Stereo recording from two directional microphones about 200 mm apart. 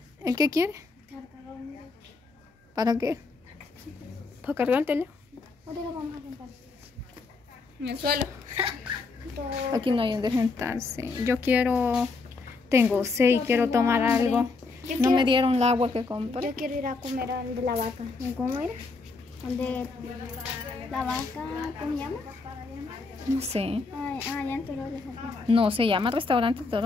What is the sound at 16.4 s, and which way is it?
A woman's voice, 45° right (ahead or behind).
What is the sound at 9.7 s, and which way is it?
A woman's voice, 25° right (ahead or behind).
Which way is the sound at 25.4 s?
25° right (ahead or behind).